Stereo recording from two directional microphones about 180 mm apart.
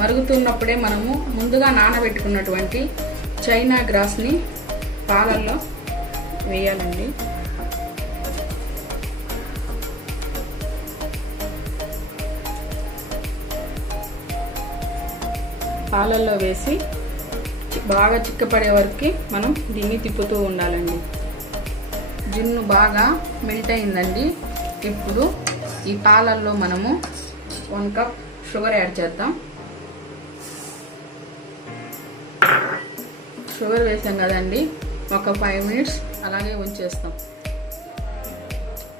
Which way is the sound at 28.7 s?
50° right (ahead or behind).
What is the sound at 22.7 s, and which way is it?
A woman's voice, 60° right (ahead or behind).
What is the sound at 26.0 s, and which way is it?
A woman's voice, 60° right (ahead or behind).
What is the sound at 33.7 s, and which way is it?
A woman's voice, 60° right (ahead or behind).